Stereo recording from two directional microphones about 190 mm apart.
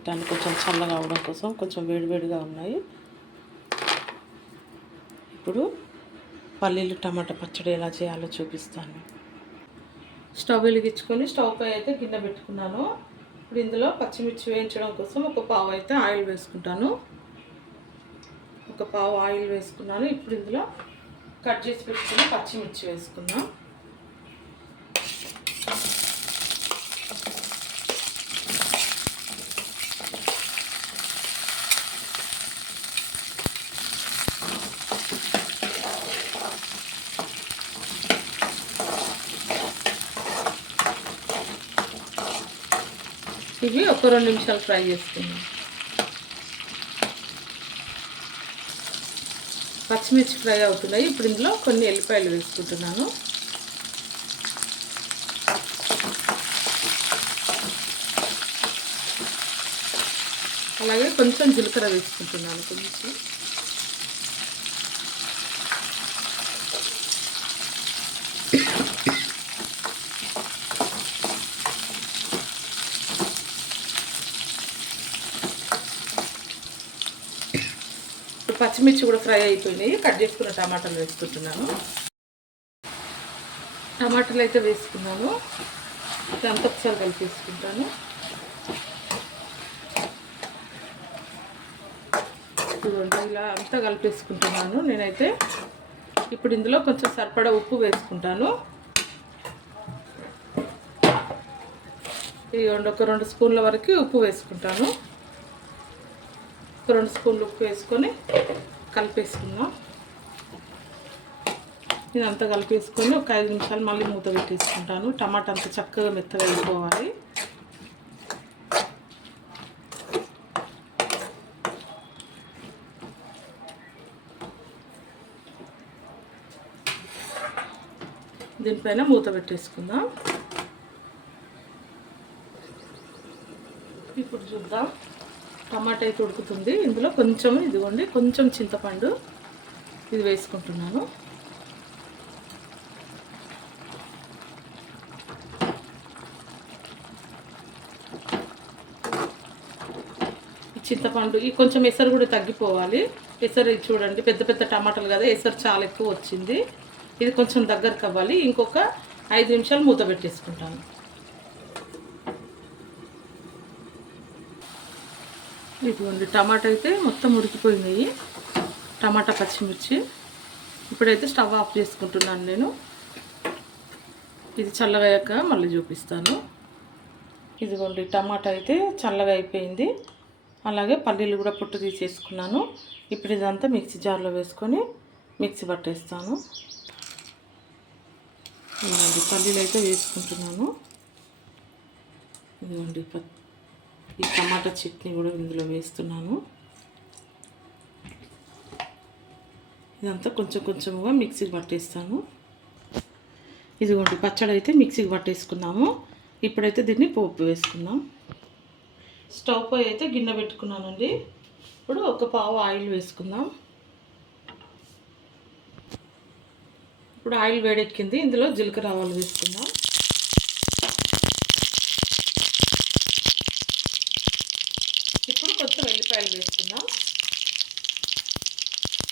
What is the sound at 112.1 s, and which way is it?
Speech, 35° right (ahead or behind).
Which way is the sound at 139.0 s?
65° right (ahead or behind).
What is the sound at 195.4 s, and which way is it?
Speech, 40° right (ahead or behind).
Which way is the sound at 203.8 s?
40° right (ahead or behind).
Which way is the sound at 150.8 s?
40° right (ahead or behind).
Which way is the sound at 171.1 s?
65° right (ahead or behind).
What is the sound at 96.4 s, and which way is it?
Speech, 40° right (ahead or behind).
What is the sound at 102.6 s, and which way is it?
Speech, 50° right (ahead or behind).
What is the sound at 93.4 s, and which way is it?
Speech, 45° right (ahead or behind).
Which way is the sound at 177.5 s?
5° right (ahead or behind).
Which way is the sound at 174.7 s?
65° right (ahead or behind).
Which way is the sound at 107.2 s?
45° right (ahead or behind).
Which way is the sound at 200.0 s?
40° right (ahead or behind).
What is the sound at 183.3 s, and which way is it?
Speech, 5° right (ahead or behind).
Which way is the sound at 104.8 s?
30° right (ahead or behind).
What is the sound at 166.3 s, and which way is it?
Speech, 65° right (ahead or behind).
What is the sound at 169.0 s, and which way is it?
Speech, 60° right (ahead or behind).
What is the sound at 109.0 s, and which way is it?
Speech, 60° right (ahead or behind).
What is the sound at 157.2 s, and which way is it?
Speech, 40° right (ahead or behind).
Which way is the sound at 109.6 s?
35° right (ahead or behind).